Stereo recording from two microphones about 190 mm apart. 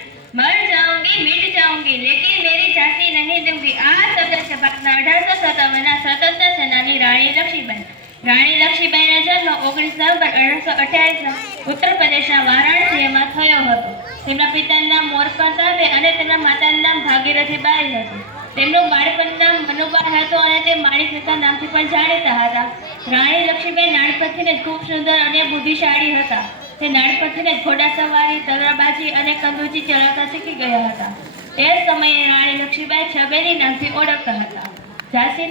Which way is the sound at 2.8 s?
50° right (ahead or behind).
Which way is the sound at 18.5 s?
30° right (ahead or behind).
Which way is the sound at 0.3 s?
60° right (ahead or behind).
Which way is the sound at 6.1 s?
60° right (ahead or behind).